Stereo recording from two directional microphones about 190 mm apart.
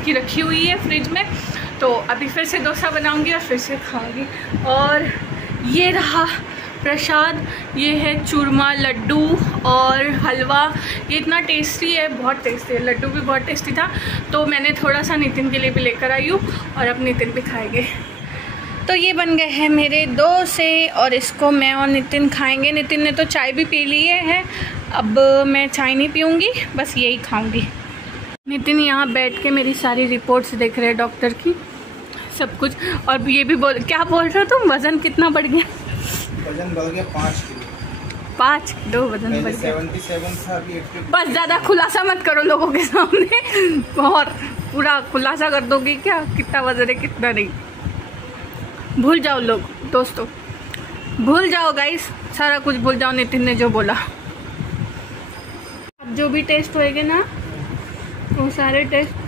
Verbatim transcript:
की रखी हुई है फ्रिज में, तो अभी फिर से डोसा बनाऊंगी और फिर से खाऊंगी। और ये रहा प्रसाद, ये है चूरमा, लड्डू और हलवा। ये इतना टेस्टी है, बहुत टेस्टी है, लड्डू भी बहुत टेस्टी था। तो मैंने थोड़ा सा नितिन के लिए भी लेकर आई हूँ और अब नितिन भी खाएंगे। तो ये बन गए हैं मेरे डोसे और इसको मैं और नितिन खाएंगे। नितिन ने तो चाय भी पी ली है, अब मैं चाय नहीं पीऊँगी, बस यही खाऊँगी। नितिन यहाँ बैठ के मेरी सारी रिपोर्ट्स देख रहे हैं डॉक्टर की, सब कुछ। और ये भी बोल, क्या बोल रहे हो तुम, वज़न कितना बढ़ गया? वजन बढ़ गया पाँच किलो। पाँच किलो वजन बढ़ गया। सतहत्तर था, अभी बस ज़्यादा खुलासा मत करो लोगों के सामने, और पूरा खुलासा कर दोगे क्या कितना वजन है कितना नहीं। भूल जाओ लोग, दोस्तों भूल जाओ गाइस, सारा कुछ भूल जाओ नितिन ने जो बोला। अब जो भी टेस्ट होएंगे ना, वो सारे टेस्ट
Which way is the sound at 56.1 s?
45° left (ahead or behind).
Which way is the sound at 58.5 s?
50° left (ahead or behind).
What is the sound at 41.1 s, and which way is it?
Speech, 20° left (ahead or behind).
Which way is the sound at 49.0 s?
10° left (ahead or behind).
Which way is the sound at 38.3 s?
5° left (ahead or behind).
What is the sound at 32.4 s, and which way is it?
A woman's voice, 20° left (ahead or behind).